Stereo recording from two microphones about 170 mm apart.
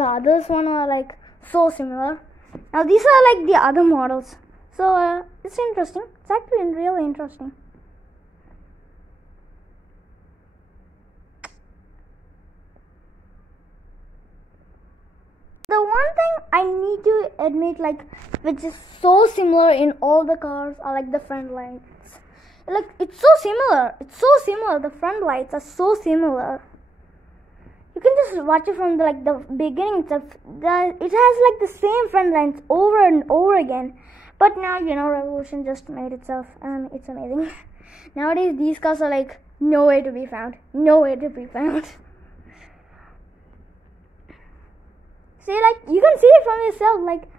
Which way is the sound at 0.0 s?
40° left (ahead or behind).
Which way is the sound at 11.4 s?
5° right (ahead or behind).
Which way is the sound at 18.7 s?
30° left (ahead or behind).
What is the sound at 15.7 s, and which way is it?
A child's voice, 15° right (ahead or behind).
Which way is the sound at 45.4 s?
10° right (ahead or behind).